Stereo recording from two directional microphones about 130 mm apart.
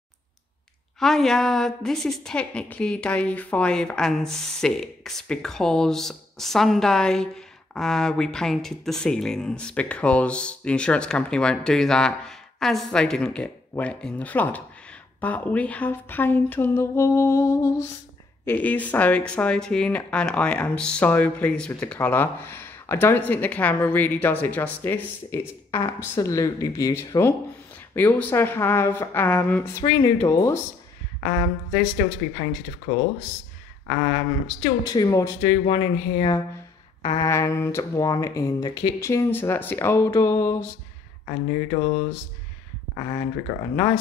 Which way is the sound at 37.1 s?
20° left (ahead or behind).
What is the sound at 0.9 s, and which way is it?
A woman's voice, 5° left (ahead or behind).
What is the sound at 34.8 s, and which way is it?
Speech, 30° left (ahead or behind).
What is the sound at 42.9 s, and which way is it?
Speech, 25° left (ahead or behind).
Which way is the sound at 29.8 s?
35° left (ahead or behind).